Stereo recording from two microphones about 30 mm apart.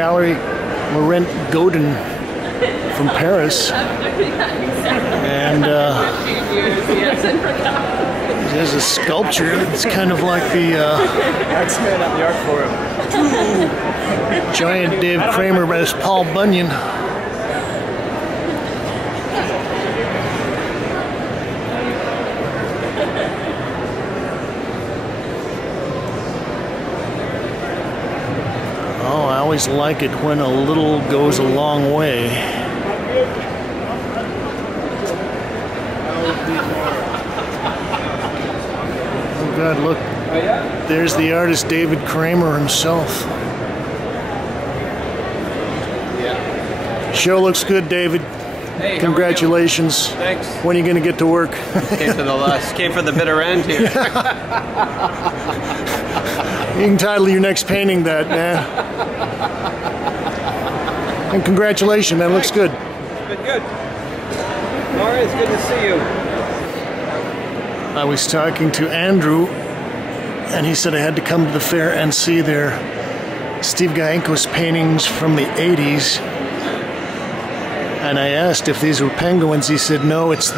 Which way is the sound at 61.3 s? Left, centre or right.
Centre.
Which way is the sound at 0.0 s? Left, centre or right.
Centre.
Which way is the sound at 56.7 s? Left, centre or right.
Centre.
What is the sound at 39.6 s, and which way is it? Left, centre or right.
Speech, centre.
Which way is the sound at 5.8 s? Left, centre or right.
Centre.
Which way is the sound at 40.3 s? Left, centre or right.
Centre.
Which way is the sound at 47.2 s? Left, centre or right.
Centre.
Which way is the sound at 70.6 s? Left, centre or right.
Centre.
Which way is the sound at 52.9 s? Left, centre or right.
Centre.